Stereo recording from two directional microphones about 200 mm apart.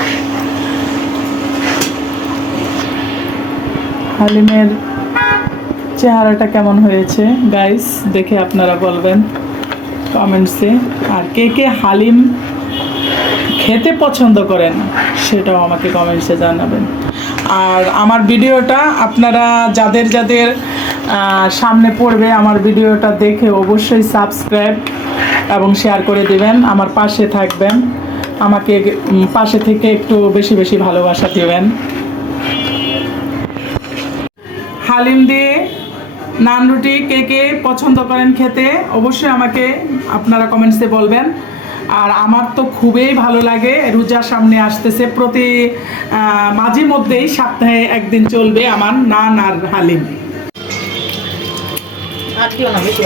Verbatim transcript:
হালিমের চেহারাটা কেমন হয়েছে গাইস দেখে আপনারা বলবেন কমেন্টসে। আর কে কে হালিম খেতে পছন্দ করেন সেটাও আমাকে কমেন্টসে জানাবেন। আর আমার ভিডিওটা আপনারা যাদের যাদের সামনে পড়বে আমার ভিডিওটা দেখে অবশ্যই সাবস্ক্রাইব এবং শেয়ার করে দিবেন, আমার পাশে থাকবেন, আমাকে পাশে থেকে একটু বেশি বেশি ভালোবাসা দিবেন। হালিম দিয়ে নান রুটি কে কে পছন্দ করেন খেতে অবশ্যই আমাকে আপনারা কমেন্টসে বলবেন। আর আমার তো খুবই ভালো লাগে, রোজা সামনে আসতেছে, প্রতি মাঝে মধ্যেই সপ্তাহে একদিন চলবে আমার নান আর হালিম।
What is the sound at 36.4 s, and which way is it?
A man's voice, 55° left (ahead or behind).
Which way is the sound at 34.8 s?
55° left (ahead or behind).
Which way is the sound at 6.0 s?
15° left (ahead or behind).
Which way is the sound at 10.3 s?
40° left (ahead or behind).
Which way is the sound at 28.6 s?
25° left (ahead or behind).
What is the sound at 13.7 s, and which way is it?
A woman's voice, 30° left (ahead or behind).